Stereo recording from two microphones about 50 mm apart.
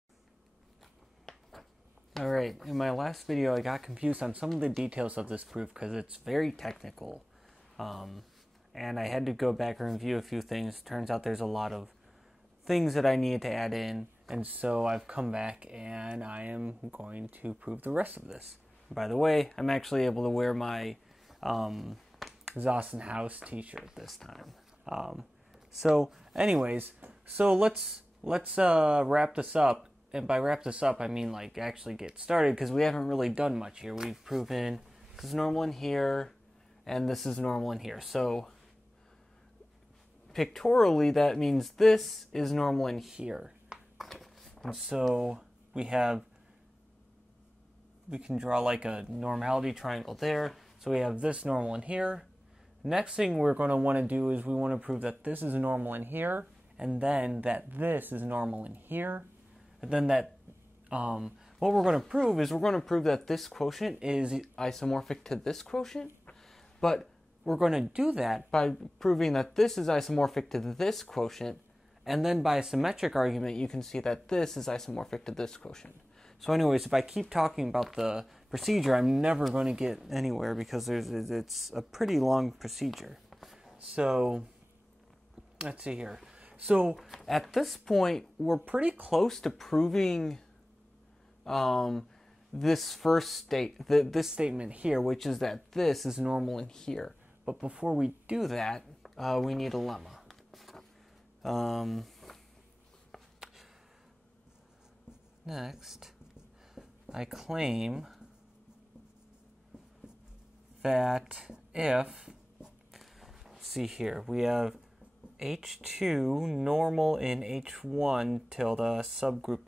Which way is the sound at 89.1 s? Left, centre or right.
Centre.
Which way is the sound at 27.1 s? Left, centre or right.
Right.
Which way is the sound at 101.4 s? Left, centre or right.
Centre.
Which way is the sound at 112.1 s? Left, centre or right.
Centre.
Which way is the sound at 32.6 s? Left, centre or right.
Centre.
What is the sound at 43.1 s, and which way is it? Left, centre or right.
Speech, centre.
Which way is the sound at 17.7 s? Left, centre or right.
Right.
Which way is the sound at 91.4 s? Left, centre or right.
Centre.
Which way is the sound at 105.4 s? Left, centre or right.
Centre.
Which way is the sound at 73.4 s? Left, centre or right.
Centre.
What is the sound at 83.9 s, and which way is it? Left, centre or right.
Speech, centre.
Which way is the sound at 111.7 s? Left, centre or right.
Centre.